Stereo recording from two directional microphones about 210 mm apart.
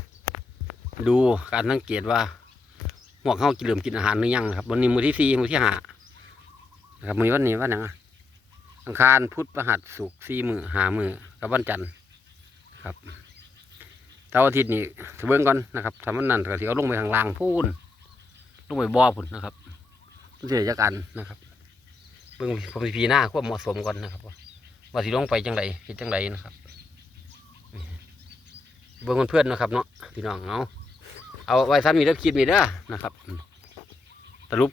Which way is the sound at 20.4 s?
15° right (ahead or behind).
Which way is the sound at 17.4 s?
5° right (ahead or behind).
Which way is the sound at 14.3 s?
10° right (ahead or behind).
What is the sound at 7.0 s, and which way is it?
Speech, 10° right (ahead or behind).